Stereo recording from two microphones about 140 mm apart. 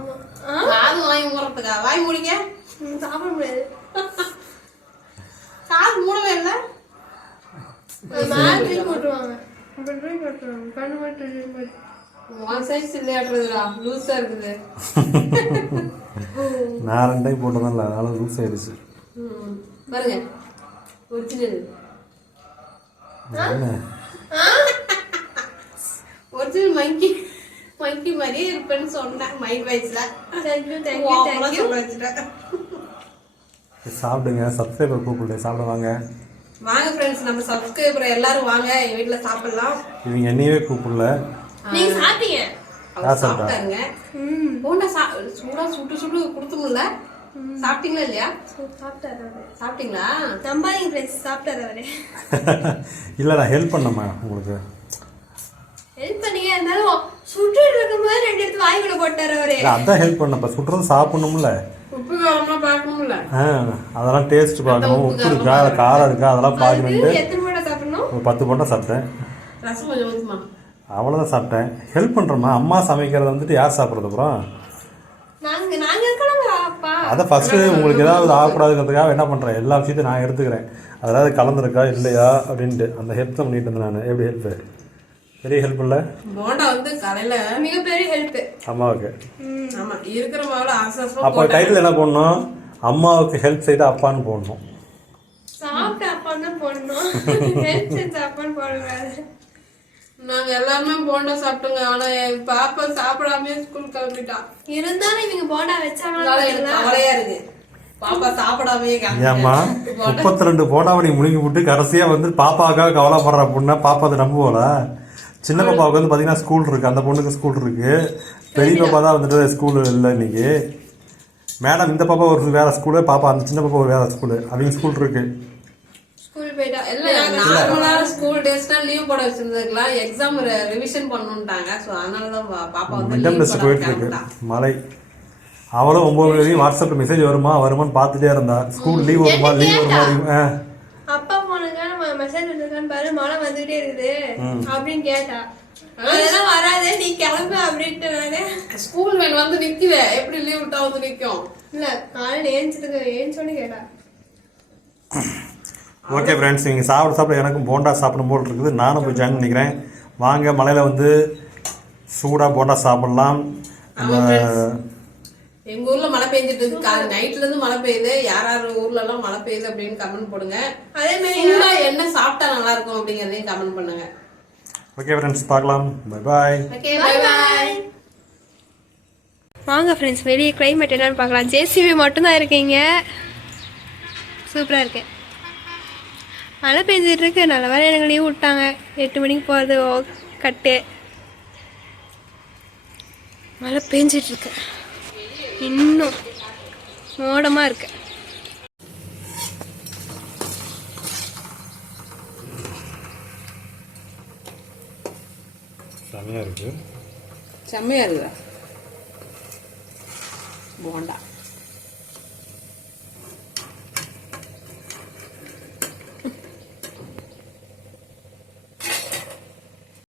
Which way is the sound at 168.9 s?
25° right (ahead or behind).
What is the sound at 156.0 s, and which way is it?
A man's voice, 15° right (ahead or behind).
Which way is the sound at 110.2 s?
15° right (ahead or behind).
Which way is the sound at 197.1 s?
Centre (ahead or behind).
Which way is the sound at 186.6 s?
5° left (ahead or behind).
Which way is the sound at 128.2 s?
20° right (ahead or behind).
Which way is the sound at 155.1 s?
15° right (ahead or behind).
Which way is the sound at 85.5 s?
15° right (ahead or behind).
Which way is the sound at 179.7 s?
Centre (ahead or behind).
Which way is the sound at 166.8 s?
25° right (ahead or behind).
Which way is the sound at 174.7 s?
10° right (ahead or behind).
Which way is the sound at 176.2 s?
15° right (ahead or behind).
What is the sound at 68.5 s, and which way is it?
A man's voice, 15° right (ahead or behind).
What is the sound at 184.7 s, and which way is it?
A woman's voice, 10° left (ahead or behind).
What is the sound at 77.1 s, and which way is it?
A man's voice, 10° right (ahead or behind).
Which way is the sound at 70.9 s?
5° right (ahead or behind).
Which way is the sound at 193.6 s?
Centre (ahead or behind).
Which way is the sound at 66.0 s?
15° right (ahead or behind).